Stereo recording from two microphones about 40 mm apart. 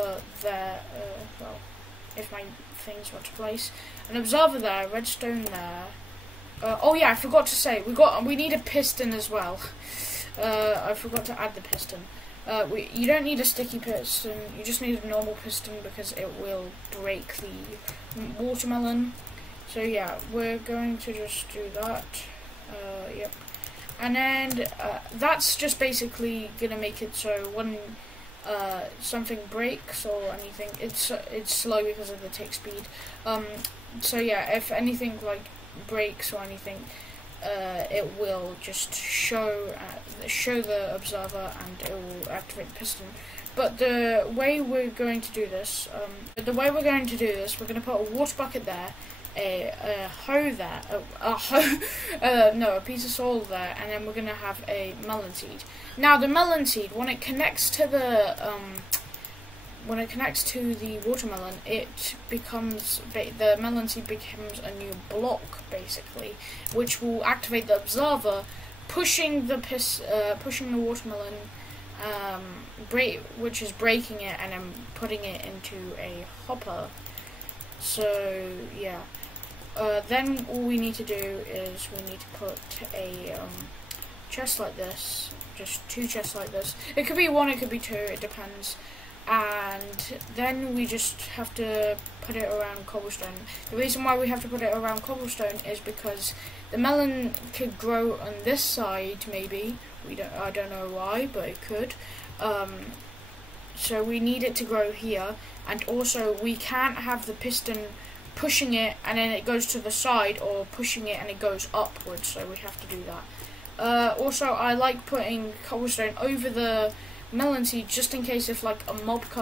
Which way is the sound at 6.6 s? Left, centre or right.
Centre.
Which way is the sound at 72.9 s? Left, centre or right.
Centre.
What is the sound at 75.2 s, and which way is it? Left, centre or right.
Speech, centre.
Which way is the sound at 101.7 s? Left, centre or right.
Right.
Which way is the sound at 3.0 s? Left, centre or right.
Centre.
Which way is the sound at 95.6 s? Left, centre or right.
Centre.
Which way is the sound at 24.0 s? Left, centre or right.
Centre.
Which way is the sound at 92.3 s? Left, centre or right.
Centre.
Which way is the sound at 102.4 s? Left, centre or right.
Centre.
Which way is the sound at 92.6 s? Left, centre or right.
Centre.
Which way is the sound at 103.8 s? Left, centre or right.
Centre.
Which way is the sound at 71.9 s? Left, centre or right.
Centre.